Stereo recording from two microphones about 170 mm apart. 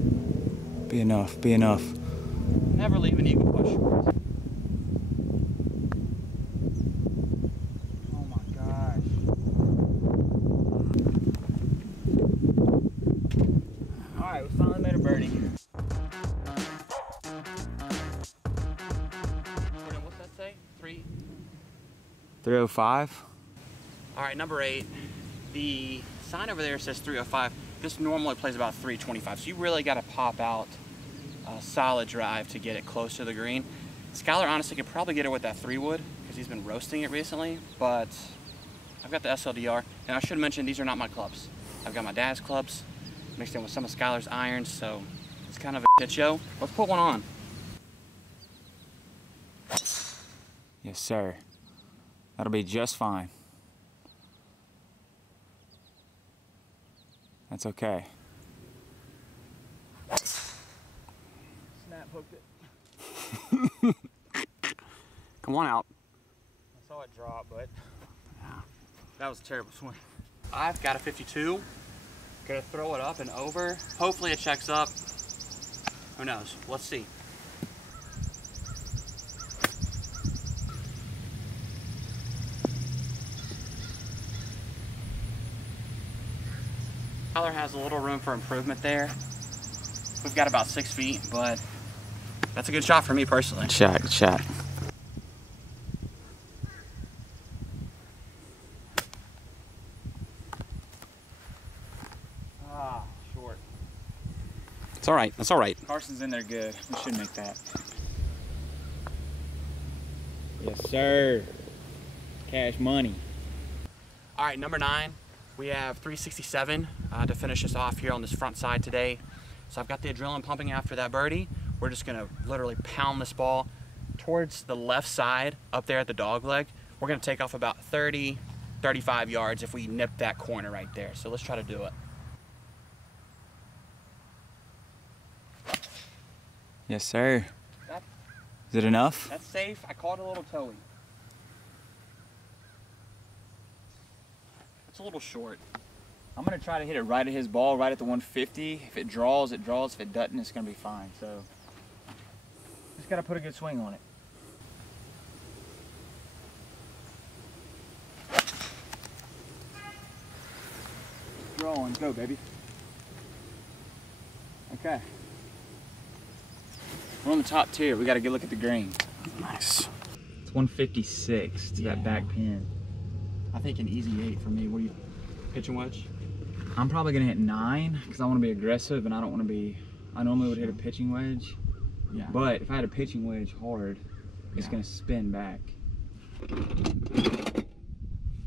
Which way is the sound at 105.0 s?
5° left (ahead or behind).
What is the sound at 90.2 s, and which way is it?
Speech, 5° left (ahead or behind).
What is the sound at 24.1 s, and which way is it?
Speech, centre (ahead or behind).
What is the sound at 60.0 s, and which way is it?
Whip, 10° left (ahead or behind).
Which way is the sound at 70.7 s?
Centre (ahead or behind).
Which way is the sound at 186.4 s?
5° right (ahead or behind).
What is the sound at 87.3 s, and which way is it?
Speech, 5° left (ahead or behind).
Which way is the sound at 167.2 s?
Centre (ahead or behind).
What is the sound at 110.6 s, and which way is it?
Vehicle, 10° left (ahead or behind).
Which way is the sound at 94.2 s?
Centre (ahead or behind).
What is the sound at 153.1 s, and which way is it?
Speech, centre (ahead or behind).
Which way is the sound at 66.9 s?
Centre (ahead or behind).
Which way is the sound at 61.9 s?
5° left (ahead or behind).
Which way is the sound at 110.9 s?
30° left (ahead or behind).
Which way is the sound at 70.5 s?
Centre (ahead or behind).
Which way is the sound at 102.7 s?
5° left (ahead or behind).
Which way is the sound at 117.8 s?
Centre (ahead or behind).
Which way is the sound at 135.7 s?
Centre (ahead or behind).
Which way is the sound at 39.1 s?
Centre (ahead or behind).